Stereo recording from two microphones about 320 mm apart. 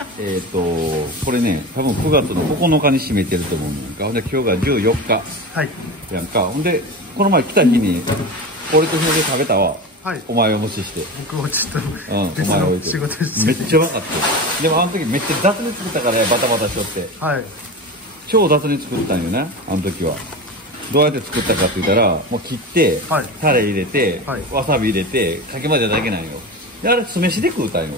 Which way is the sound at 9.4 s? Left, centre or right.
Right.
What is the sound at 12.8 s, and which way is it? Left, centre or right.
Speech, centre.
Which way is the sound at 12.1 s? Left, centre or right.
Right.